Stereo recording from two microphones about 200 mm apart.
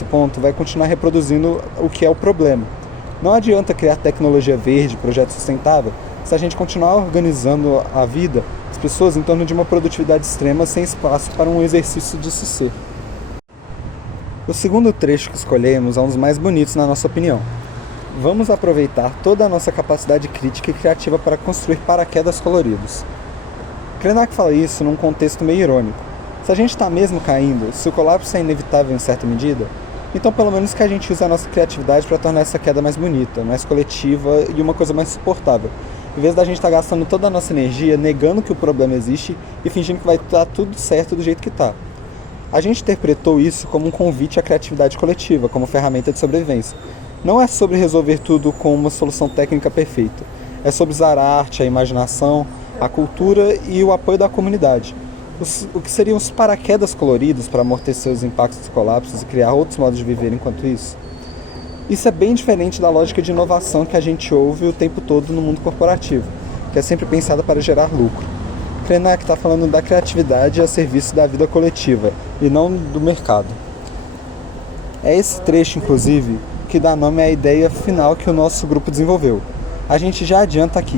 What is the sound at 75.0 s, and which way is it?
Speech, 30° left (ahead or behind).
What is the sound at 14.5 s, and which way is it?
Speech, 35° left (ahead or behind).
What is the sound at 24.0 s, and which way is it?
Speech, 40° left (ahead or behind).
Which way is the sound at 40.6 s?
35° left (ahead or behind).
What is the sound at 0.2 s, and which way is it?
Speech, 40° left (ahead or behind).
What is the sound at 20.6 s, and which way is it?
Speech, 40° left (ahead or behind).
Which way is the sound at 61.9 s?
35° left (ahead or behind).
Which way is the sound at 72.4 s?
30° left (ahead or behind).